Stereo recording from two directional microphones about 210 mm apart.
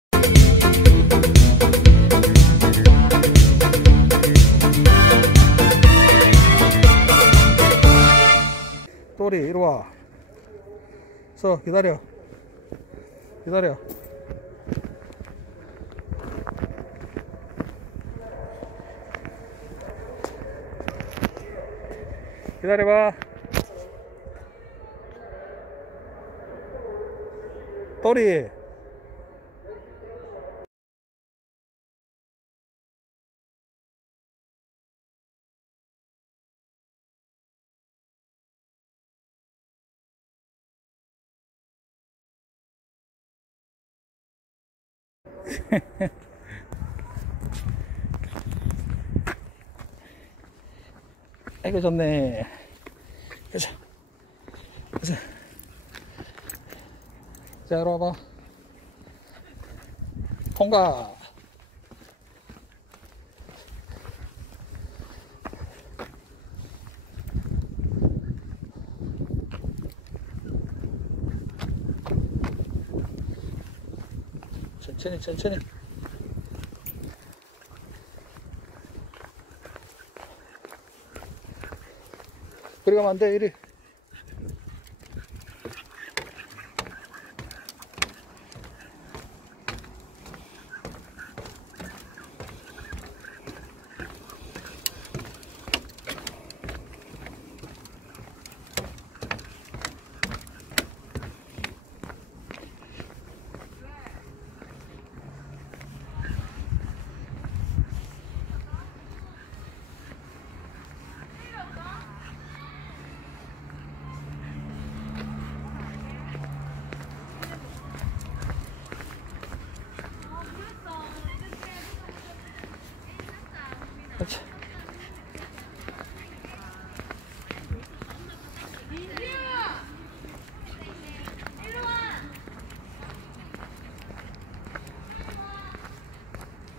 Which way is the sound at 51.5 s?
5° left (ahead or behind).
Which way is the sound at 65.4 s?
10° right (ahead or behind).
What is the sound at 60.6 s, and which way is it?
Speech, 25° left (ahead or behind).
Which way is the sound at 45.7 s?
5° right (ahead or behind).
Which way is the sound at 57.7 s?
20° left (ahead or behind).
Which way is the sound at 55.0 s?
45° left (ahead or behind).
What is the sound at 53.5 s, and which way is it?
Speech, 35° left (ahead or behind).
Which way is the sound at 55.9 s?
5° left (ahead or behind).